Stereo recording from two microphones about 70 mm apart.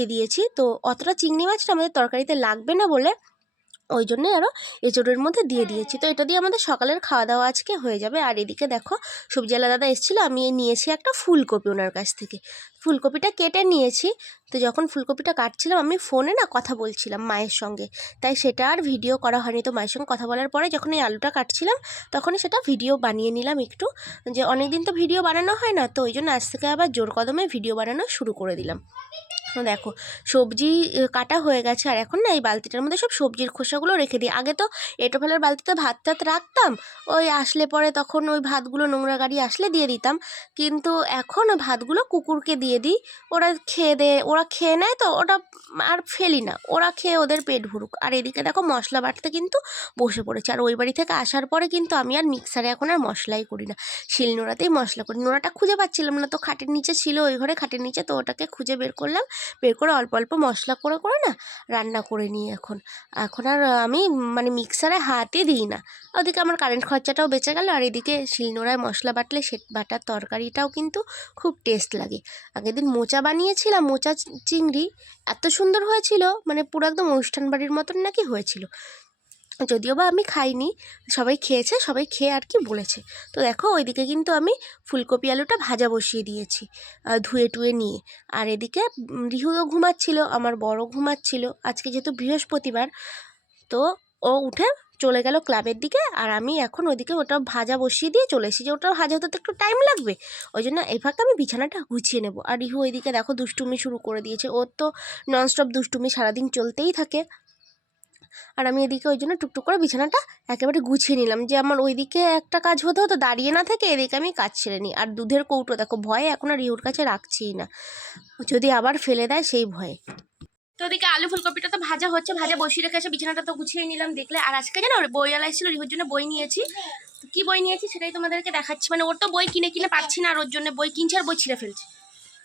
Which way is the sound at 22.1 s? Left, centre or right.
Right.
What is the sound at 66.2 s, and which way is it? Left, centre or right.
Speech, right.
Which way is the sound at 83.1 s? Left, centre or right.
Right.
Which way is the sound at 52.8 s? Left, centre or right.
Centre.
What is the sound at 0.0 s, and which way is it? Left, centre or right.
Speech, right.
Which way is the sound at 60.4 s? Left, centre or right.
Right.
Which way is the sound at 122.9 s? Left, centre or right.
Centre.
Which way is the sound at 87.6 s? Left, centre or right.
Right.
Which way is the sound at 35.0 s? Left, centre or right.
Right.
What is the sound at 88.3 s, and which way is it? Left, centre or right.
A woman's voice, right.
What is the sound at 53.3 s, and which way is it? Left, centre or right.
Speech, right.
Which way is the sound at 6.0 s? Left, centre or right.
Right.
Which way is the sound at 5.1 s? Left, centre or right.
Right.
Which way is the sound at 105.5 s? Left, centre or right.
Right.